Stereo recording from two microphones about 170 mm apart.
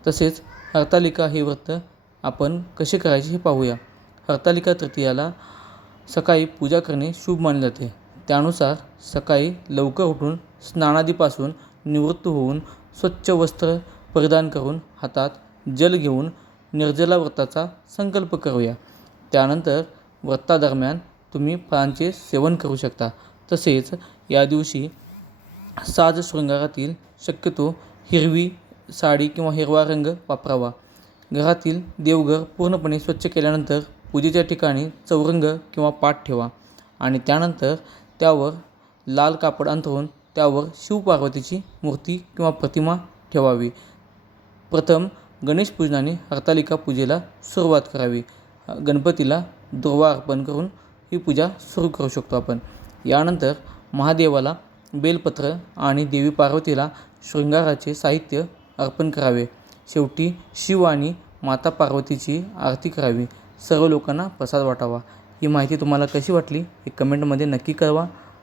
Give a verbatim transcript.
तसेच हरतालिका हे व्रत आपण कसे करायचे हे पाहूया. हरतालिका तृतीयाला सकाळी पूजा करणे शुभ मानले जाते. त्यानुसार सकाळी लवकर उठून स्नानादीपासून निवृत्त होऊन स्वच्छ वस्त्र परिधान करून हातात जल घेऊन निर्जला व्रताचा संकल्प करूया. त्यानंतर व्रतादरम्यान तुम्ही फळांचे सेवन करू शकता. तसेच या दिवशी साज शृंगारातील शक्यतो हिरवी साडी किंवा हिरवा रंग वापरावा. घरातील देवघर पूर्णपणे स्वच्छ केल्यानंतर पूजेच्या ठिकाणी चौरंग किंवा पाट ठेवा आणि त्यानंतर त्यावर लाल कापड अंथरून त्यावर शिवपार्वतीची मूर्ती किंवा प्रतिमा ठेवावी. प्रथम गणेश पूजनाने हरतालिका पूजेला सुरुवात करावी. गणपतीला दुर्वा अर्पण करून ही पूजा सुरू करू शकतो आपण. यानंतर महादेवाला बेलपत्र आणि देवी पार्वतीला शृंगाराचे साहित्य अर्पण करावे. शेवटी शिव आणि माता पार्वतीची आरती करावी. सर्व लोकांना प्रसाद वाटावा. ही माहिती तुम्हाला कशी वाटली हे कमेंटमध्ये नक्की कळवा.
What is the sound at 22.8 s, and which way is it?
Speech, 25° right (ahead or behind).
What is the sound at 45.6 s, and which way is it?
Speech, 20° right (ahead or behind).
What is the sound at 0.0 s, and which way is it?
Speech, 25° right (ahead or behind).